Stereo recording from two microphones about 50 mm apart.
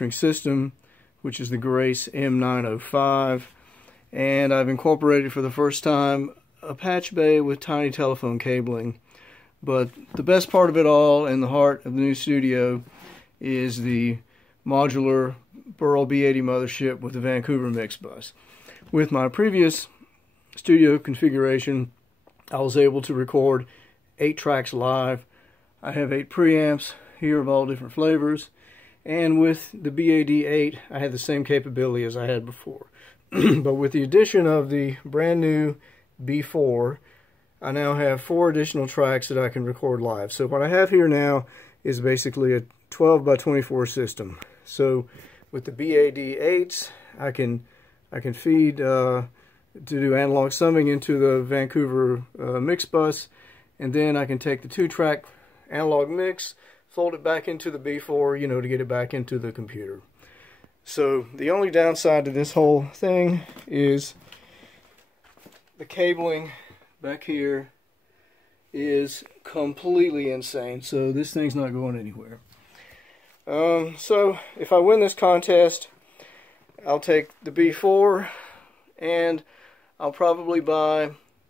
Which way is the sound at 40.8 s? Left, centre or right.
Left.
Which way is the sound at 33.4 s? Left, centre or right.
Centre.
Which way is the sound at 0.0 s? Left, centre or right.
Left.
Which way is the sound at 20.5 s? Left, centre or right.
Left.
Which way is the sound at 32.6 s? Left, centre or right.
Left.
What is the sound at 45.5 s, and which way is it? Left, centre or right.
Speech, left.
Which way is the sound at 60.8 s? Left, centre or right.
Centre.